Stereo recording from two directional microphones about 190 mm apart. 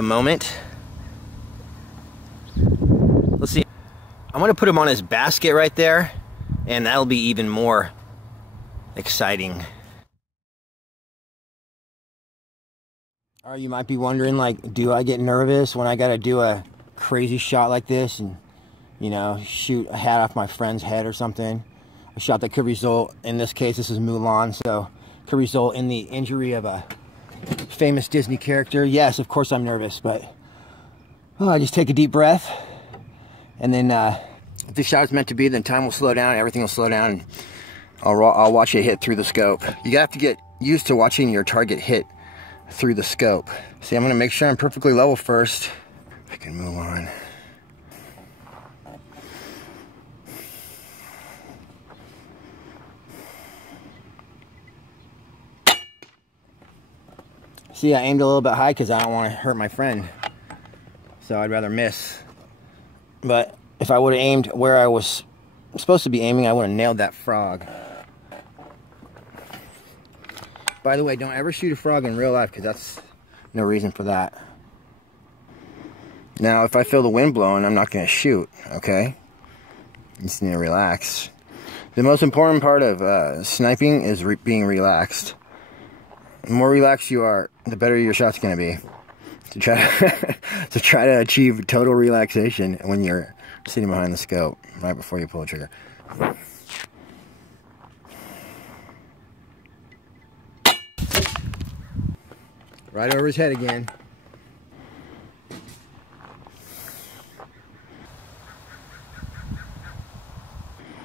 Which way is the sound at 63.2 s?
40° left (ahead or behind).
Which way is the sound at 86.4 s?
45° left (ahead or behind).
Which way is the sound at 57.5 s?
30° left (ahead or behind).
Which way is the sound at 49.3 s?
50° left (ahead or behind).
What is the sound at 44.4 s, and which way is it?
Speech, 55° left (ahead or behind).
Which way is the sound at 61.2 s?
50° left (ahead or behind).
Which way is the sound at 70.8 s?
50° left (ahead or behind).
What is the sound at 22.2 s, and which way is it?
Speech, 25° left (ahead or behind).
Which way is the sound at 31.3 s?
25° left (ahead or behind).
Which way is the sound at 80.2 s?
50° left (ahead or behind).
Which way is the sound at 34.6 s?
45° left (ahead or behind).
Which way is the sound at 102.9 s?
50° left (ahead or behind).